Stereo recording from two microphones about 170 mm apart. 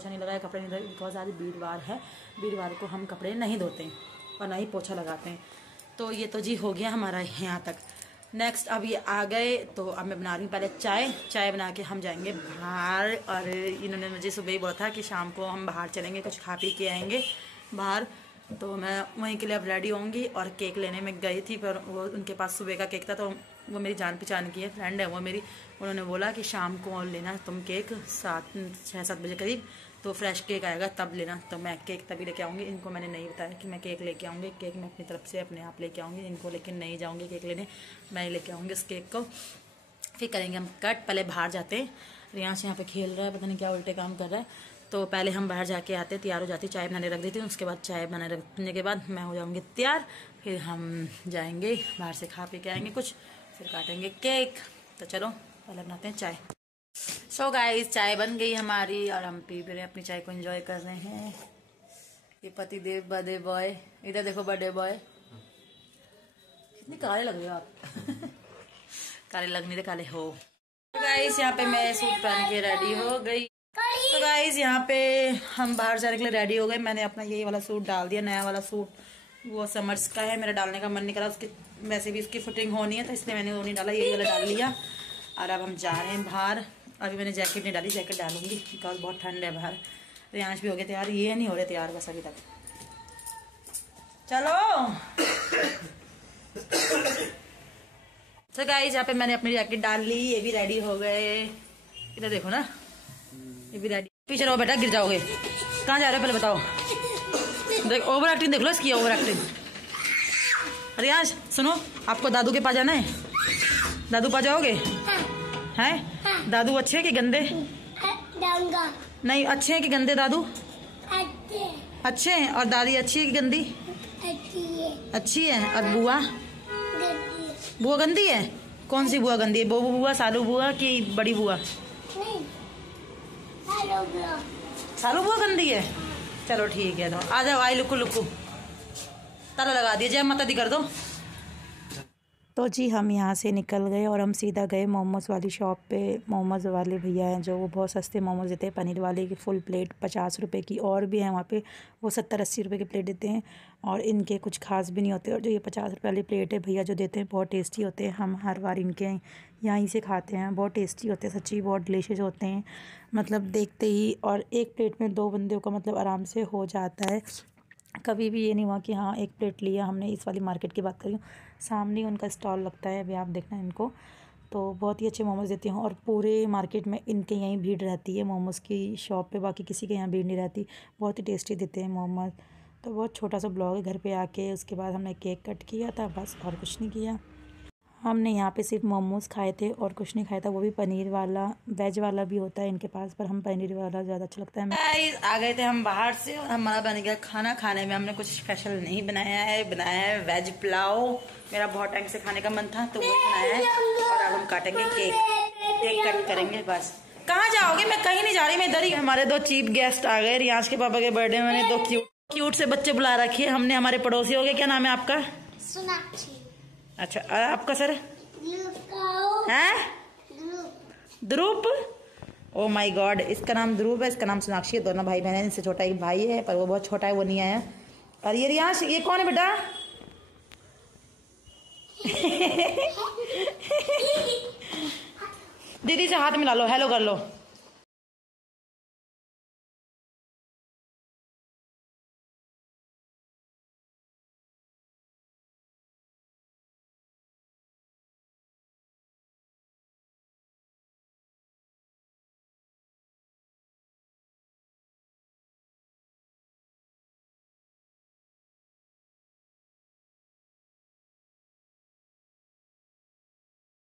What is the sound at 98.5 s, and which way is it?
A woman's voice, 5° right (ahead or behind).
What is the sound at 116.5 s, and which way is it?
Speech, 10° right (ahead or behind).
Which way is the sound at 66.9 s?
25° left (ahead or behind).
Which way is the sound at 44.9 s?
5° right (ahead or behind).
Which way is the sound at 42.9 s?
35° left (ahead or behind).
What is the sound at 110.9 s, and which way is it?
Speech, 15° right (ahead or behind).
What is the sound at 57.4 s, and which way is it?
A woman's voice, 5° left (ahead or behind).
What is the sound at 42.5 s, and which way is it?
Speech, 20° left (ahead or behind).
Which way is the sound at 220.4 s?
20° right (ahead or behind).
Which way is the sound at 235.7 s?
10° right (ahead or behind).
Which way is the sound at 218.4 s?
25° right (ahead or behind).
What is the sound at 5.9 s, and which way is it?
Speech, 5° right (ahead or behind).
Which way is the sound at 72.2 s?
Centre (ahead or behind).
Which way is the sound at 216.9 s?
5° right (ahead or behind).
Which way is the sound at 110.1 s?
20° right (ahead or behind).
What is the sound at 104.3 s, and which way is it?
A woman's voice, 10° right (ahead or behind).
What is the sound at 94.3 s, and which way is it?
A woman's voice, 5° right (ahead or behind).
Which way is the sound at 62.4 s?
15° left (ahead or behind).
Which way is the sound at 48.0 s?
Centre (ahead or behind).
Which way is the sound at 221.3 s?
15° right (ahead or behind).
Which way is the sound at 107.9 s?
Centre (ahead or behind).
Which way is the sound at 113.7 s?
10° right (ahead or behind).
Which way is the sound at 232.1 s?
10° right (ahead or behind).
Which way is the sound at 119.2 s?
10° right (ahead or behind).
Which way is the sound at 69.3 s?
10° left (ahead or behind).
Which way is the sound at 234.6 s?
10° right (ahead or behind).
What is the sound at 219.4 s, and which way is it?
A woman's voice, 10° right (ahead or behind).